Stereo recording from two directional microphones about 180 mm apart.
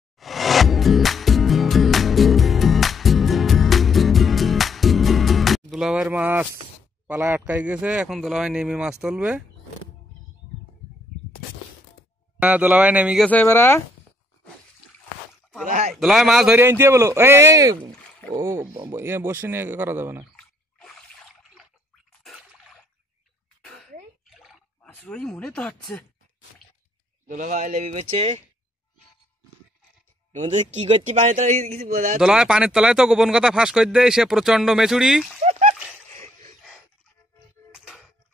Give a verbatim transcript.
দুলাভাইয়ের মাছ পালায় আটকাই গেছে, এখন দুলাভাই নেমে মাছ তুলবে। হ্যাঁ দুলাভাই নেমে গেছে, এবারে দুলাভাই মাছ ধরে আনতে বলো। এই ও বসে নিয়ে করা যাবে না, মনে তো হচ্ছে দুলাভাই লেবি বেচে কি করছি পানি তলায় কিছু বোঝা যাচ্ছে। দুলাভাই পানির তলায় তো গোপন কথা ফাঁস করে দেয়, সে প্রচন্ড মেচুড়ি।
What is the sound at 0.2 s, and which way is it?
Music, centre (ahead or behind).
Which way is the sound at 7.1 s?
10° right (ahead or behind).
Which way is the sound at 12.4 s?
5° right (ahead or behind).